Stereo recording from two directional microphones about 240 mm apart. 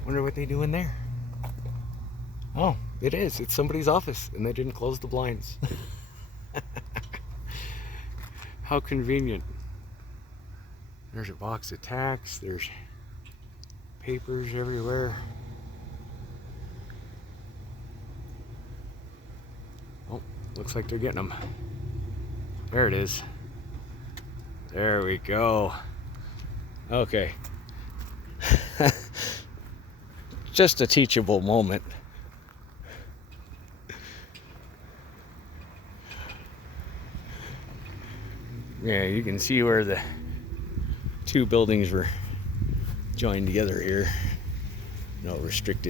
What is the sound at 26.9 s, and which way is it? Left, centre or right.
Speech, left.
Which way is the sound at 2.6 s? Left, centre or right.
Left.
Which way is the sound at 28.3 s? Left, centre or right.
Left.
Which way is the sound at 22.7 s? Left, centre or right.
Left.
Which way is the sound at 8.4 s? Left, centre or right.
Left.